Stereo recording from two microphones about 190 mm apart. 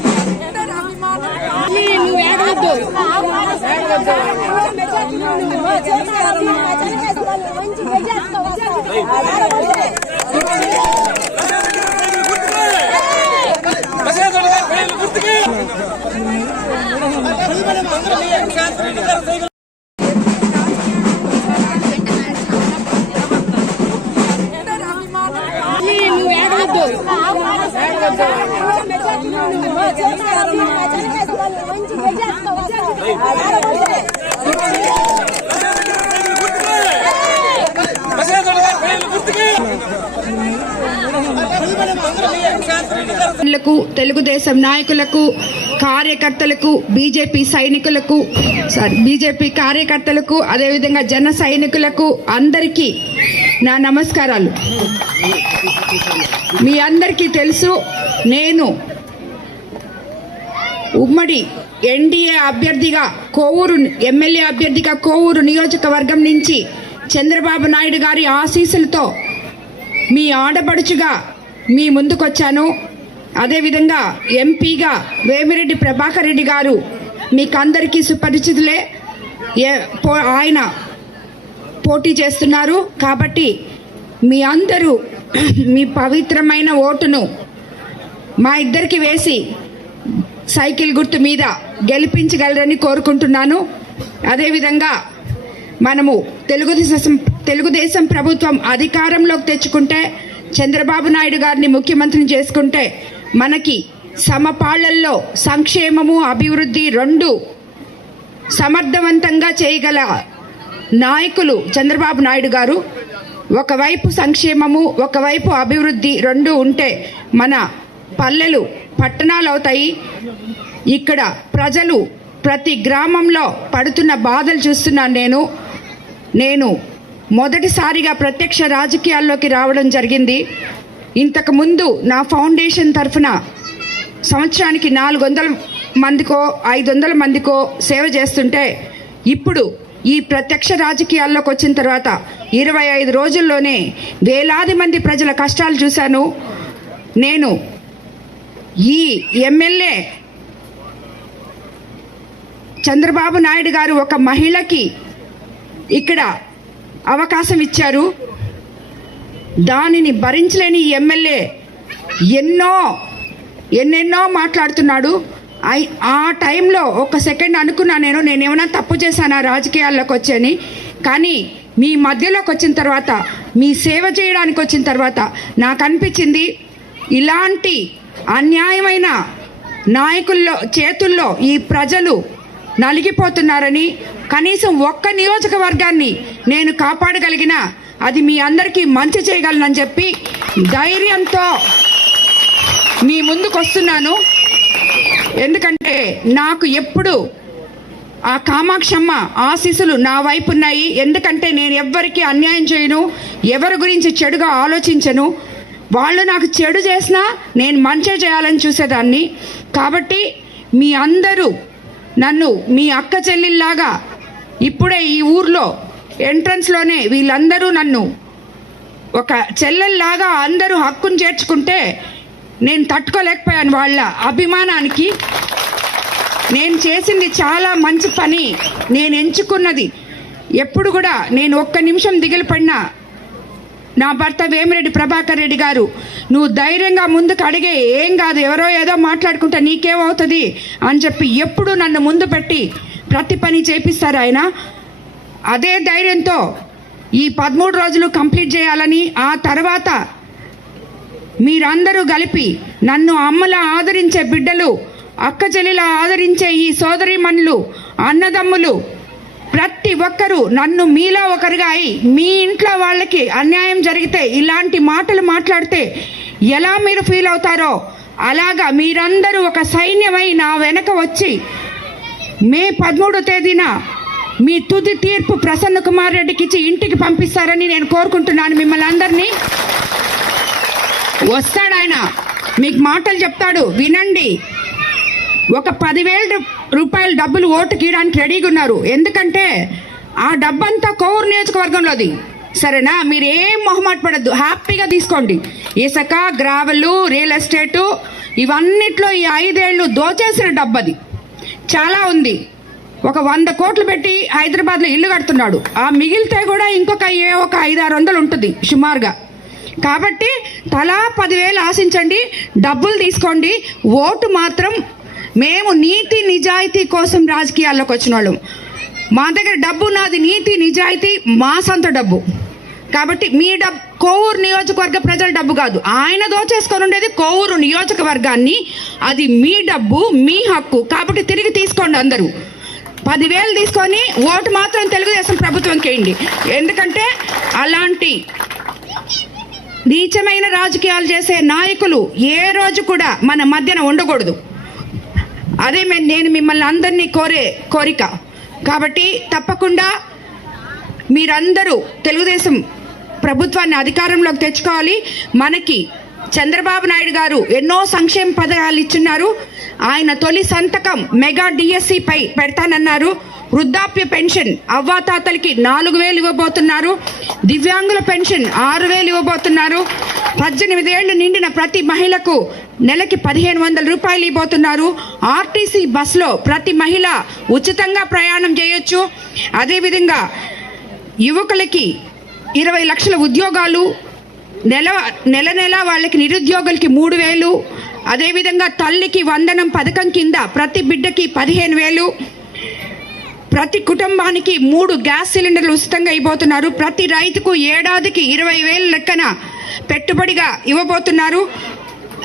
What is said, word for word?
తెలుగుదేశం నాయకులకు కార్యకర్తలకు బీజేపీ సైనికులకు సారీ బీజేపీ కార్యకర్తలకు అదేవిధంగా జన సైనికులకు అందరికీ నా నమస్కారాలు. మీ అందరికీ తెలుసు, నేను ఉమ్మడి ఎన్డీఏ అభ్యర్థిగా కోవూరు ఎమ్మెల్యే అభ్యర్థిగా కోవూరు నియోజకవర్గం నుంచి చంద్రబాబు నాయుడు గారి ఆశీస్సులతో మీ ఆడపడుచుగా మీ ముందుకొచ్చాను. అదేవిధంగా ఎంపీగా వేమిరెడ్డి ప్రభాకర్ రెడ్డి గారు మీకందరికీ సుపరిచితులే. ఆయన పోటీ చేస్తున్నారు కాబట్టి మీ అందరూ మీ పవిత్రమైన ఓటును మా ఇద్దరికి వేసి సైకిల్ గుర్తు మీద గెలిపించగలరని కోరుకుంటున్నాను. అదేవిధంగా మనము తెలుగుదేశం తెలుగుదేశం ప్రభుత్వం అధికారంలోకి తెచ్చుకుంటే, చంద్రబాబు నాయుడు గారిని ముఖ్యమంత్రిని చేసుకుంటే మనకి సమపాళ్లల్లో సంక్షేమము అభివృద్ధి రెండు సమర్థవంతంగా చేయగల నాయకులు చంద్రబాబు నాయుడు గారు. ఒకవైపు సంక్షేమము, ఒకవైపు అభివృద్ధి రెండు ఉంటే మన పల్లెలు పట్టణాలు అవుతాయి. ఇక్కడ ప్రజలు ప్రతి గ్రామంలో పడుతున్న బాధలు చూస్తున్నాను. నేను నేను మొదటిసారిగా ప్రత్యక్ష రాజకీయాల్లోకి రావడం జరిగింది. ఇంతకుముందు నా ఫౌండేషన్ తరఫున సంవత్సరానికి నాలుగు వందల మందికో ఐదు వందల మందికో సేవ చేస్తుంటే, ఇప్పుడు ఈ ప్రత్యక్ష రాజకీయాల్లోకి వచ్చిన తర్వాత ఇరవై ఐదు రోజుల్లోనే వేలాది మంది ప్రజల కష్టాలు చూశాను. నేను ఈ ఎమ్మెల్యే చంద్రబాబు నాయుడు గారు ఒక మహిళకి ఇక్కడ అవకాశం ఇచ్చారు. దానిని భరించలేని ఈ ఎమ్మెల్యే ఎన్నో ఎన్నెన్నో మాట్లాడుతున్నాడు. ఆ టైంలో ఒక సెకండ్ అనుకున్నా నేను నేనేమైనా తప్పు చేశానా రాజకీయాల్లోకి వచ్చాని. కానీ మీ మధ్యలోకి వచ్చిన తర్వాత, మీ సేవ చేయడానికి వచ్చిన తర్వాత నాకు అనిపించింది, ఇలాంటి అన్యాయమైన నాయకుల్లో చేతుల్లో ఈ ప్రజలు నలిగిపోతున్నారని. కనీసం ఒక్క నియోజకవర్గాన్ని నేను కాపాడగలిగిన అది మీ అందరికీ మంచి చేయగలనని చెప్పి ధైర్యంతో మీ ముందుకు వస్తున్నాను. ఎందుకంటే నాకు ఎప్పుడు ఆ కామాక్షమ్మ ఆశీస్సులు నా వైపు ఉన్నాయి. ఎందుకంటే నేను ఎవ్వరికీ అన్యాయం చేయను, ఎవరి గురించి చెడుగా ఆలోచించను. వాళ్ళు నాకు చెడు చేసినా నేను మంచి చేయాలని చూసేదాన్ని. కాబట్టి మీ అందరూ నన్ను మీ అక్క చెల్లెల్లాగా, ఇప్పుడే ఈ ఊర్లో ఎంట్రన్స్లోనే వీళ్ళందరూ నన్ను ఒక చెల్లెల్లాగా అందరూ హక్కును చేర్చుకుంటే నేను తట్టుకోలేకపోయాను వాళ్ళ అభిమానానికి. నేను చేసింది చాలా మంచి పని, నేను ఎంచుకున్నది. ఎప్పుడు కూడా నేను ఒక్క నిమిషం దిగులు పడినా నా భర్త వేమిరెడ్డి ప్రభాకర్ రెడ్డి గారు, నువ్వు ధైర్యంగా ముందుకు అడిగే, ఏం కాదు, ఎవరో ఏదో మాట్లాడుకుంటా నీకేమవుతుంది అని చెప్పి ఎప్పుడు నన్ను ముందు పెట్టి ప్రతి పని చేపిస్తారు ఆయన. అదే ధైర్యంతో ఈ పదమూడు రోజులు కంప్లీట్ చేయాలని, ఆ తర్వాత మీరందరూ కలిపి నన్ను అమ్మలా ఆదరించే బిడ్డలు, అక్క చెల్లిలా ఆదరించే ఈ సోదరీమణులు, అన్నదమ్ములు ప్రతి ఒక్కరూ నన్ను మీలా ఒకరుగా అయి, మీ ఇంట్లో వాళ్ళకి అన్యాయం జరిగితే ఇలాంటి మాటలు మాట్లాడితే ఎలా మీరు ఫీల్ అవుతారో అలాగా మీరందరూ ఒక సైన్యమై నా వెనక వచ్చి మే పదమూడో తేదీన మీ తుది తీర్పు ప్రసన్న కుమార్ రెడ్డికి ఇచ్చి ఇంటికి పంపిస్తారని నేను కోరుకుంటున్నాను మిమ్మల్ని అందరినీ. వస్తాడు ఆయన, మీకు మాటలు చెప్తాడు, వినండి. ఒక పదివేల రూపాయల డబ్బులు ఓటుకి ఇవ్వడానికి రెడీగా ఉన్నారు. ఎందుకంటే ఆ డబ్బంతా కోవూరు నియోజకవర్గంలోది. సరేనా, మీరు ఏం మొహమాట పడద్దు, హ్యాపీగా తీసుకోండి. ఇసుక, గ్రావెలు, రియల్ ఎస్టేటు ఇవన్నిట్లో ఈ ఐదేళ్లు దోచేసిన డబ్బది చాలా ఉంది. ఒక వంద కోట్లు పెట్టి హైదరాబాద్లో ఇల్లు కడుతున్నాడు. ఆ మిగిలితే కూడా ఇంకొక ఏ ఒక ఐదు ఆరు వందలు ఉంటుంది సుమారుగా. కాబట్టి తలా పదివేలు ఆశించండి, డబ్బులు తీసుకోండి. ఓటు మాత్రం మేము నీతి నిజాయితీ కోసం రాజకీయాల్లోకి వచ్చిన వాళ్ళం. మా దగ్గర డబ్బు నాది, నీతి నిజాయితీ మా సొంత డబ్బు. కాబట్టి మీ డబ్బు కోవూరు నియోజకవర్గ ప్రజల డబ్బు కాదు. ఆయన దోచేసుకొని ఉండేది కోవూరు నియోజకవర్గాన్ని, అది మీ డబ్బు, మీ హక్కు. కాబట్టి తిరిగి తీసుకోండి అందరూ. పదివేలు తీసుకొని ఓటు మాత్రం తెలుగుదేశం ప్రభుత్వంకి వేయండి. ఎందుకంటే అలాంటి నీచమైన రాజకీయాలు చేసే నాయకులు ఏ రోజు కూడా మన మధ్యన ఉండకూడదు. అదే నేను మిమ్మల్ని అందరినీ కోరే కోరిక. కాబట్టి తప్పకుండా మీరందరూ తెలుగుదేశం ప్రభుత్వాన్ని అధికారంలోకి తెచ్చుకోవాలి. మనకి చంద్రబాబు నాయుడు గారు ఎన్నో సంక్షేమ పథకాలు ఇచ్చున్నారు. ఆయన తొలి సంతకం మెగా డిఎస్సి పై పెడతానన్నారు. వృద్ధాప్య పెన్షన్ అవ్వాతాతలకి నాలుగు వేలు ఇవ్వబోతున్నారు. దివ్యాంగుల పెన్షన్ ఆరు వేలు ఇవ్వబోతున్నారు. పద్దెనిమిది ఏళ్ళు నిండిన ప్రతి మహిళకు నెలకి పదిహేను వందల రూపాయలు ఇవ్వబోతున్నారు. ఆర్టీసీ బస్సులో ప్రతి మహిళ ఉచితంగా ప్రయాణం చేయొచ్చు. అదేవిధంగా యువకులకి ఇరవై లక్షల ఉద్యోగాలు, నెల నెల నెల వాళ్ళకి నిరుద్యోగులకి మూడు వేలు. అదేవిధంగా తల్లికి వందనం పథకం కింద ప్రతి బిడ్డకి పదిహేను వేలు. ప్రతి కుటుంబానికి మూడు గ్యాస్ సిలిండర్లు ఉచితంగా ఇవ్వబోతున్నారు. ప్రతి రైతుకు ఏడాదికి ఇరవై వేలు లెక్కన పెట్టుబడిగా ఇవ్వబోతున్నారు.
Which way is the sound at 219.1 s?
15° right (ahead or behind).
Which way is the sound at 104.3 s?
20° right (ahead or behind).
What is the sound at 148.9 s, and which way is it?
Speech, 50° right (ahead or behind).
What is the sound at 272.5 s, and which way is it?
A woman's voice, 20° right (ahead or behind).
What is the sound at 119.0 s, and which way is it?
A woman's voice, 20° right (ahead or behind).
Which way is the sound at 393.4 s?
5° right (ahead or behind).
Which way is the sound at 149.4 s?
15° right (ahead or behind).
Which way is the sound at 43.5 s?
10° right (ahead or behind).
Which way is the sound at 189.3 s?
15° right (ahead or behind).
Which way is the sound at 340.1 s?
5° right (ahead or behind).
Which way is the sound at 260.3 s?
15° right (ahead or behind).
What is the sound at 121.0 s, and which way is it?
A woman's voice, 20° right (ahead or behind).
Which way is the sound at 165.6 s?
15° right (ahead or behind).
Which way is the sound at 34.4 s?
45° right (ahead or behind).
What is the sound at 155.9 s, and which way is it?
A woman's voice, 15° right (ahead or behind).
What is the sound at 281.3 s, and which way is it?
A woman's voice, 20° right (ahead or behind).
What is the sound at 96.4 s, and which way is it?
A woman's voice, 20° right (ahead or behind).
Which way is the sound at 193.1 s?
20° right (ahead or behind).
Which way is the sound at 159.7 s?
20° right (ahead or behind).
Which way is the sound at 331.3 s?
5° right (ahead or behind).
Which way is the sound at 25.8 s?
35° right (ahead or behind).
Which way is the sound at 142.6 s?
15° right (ahead or behind).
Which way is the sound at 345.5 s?
10° right (ahead or behind).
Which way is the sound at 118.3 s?
20° right (ahead or behind).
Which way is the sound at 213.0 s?
20° right (ahead or behind).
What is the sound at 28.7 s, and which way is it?
Chatter, 25° right (ahead or behind).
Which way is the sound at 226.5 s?
20° right (ahead or behind).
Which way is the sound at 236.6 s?
20° right (ahead or behind).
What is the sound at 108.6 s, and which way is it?
A woman's voice, 20° right (ahead or behind).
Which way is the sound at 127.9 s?
15° right (ahead or behind).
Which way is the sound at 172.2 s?
20° right (ahead or behind).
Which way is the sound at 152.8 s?
15° right (ahead or behind).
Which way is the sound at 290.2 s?
15° right (ahead or behind).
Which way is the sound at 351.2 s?
10° right (ahead or behind).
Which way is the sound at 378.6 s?
5° right (ahead or behind).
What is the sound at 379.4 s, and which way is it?
A woman's voice, 5° right (ahead or behind).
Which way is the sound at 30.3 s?
30° right (ahead or behind).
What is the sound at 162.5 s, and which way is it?
A woman's voice, 15° right (ahead or behind).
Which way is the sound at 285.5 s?
20° right (ahead or behind).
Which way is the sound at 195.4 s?
15° right (ahead or behind).